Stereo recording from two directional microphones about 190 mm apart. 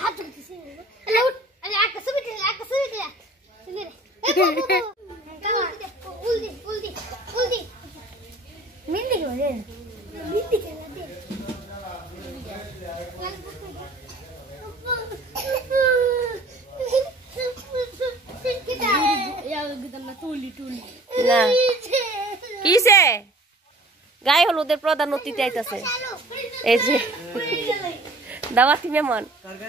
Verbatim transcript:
কিসে গায়ে হলুদের প্রধান অতিথি আইতাছে এই যে দাওয়াতি মেহমান।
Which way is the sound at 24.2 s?
Centre (ahead or behind).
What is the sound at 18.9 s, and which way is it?
Children playing, 30° right (ahead or behind).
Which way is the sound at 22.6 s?
20° left (ahead or behind).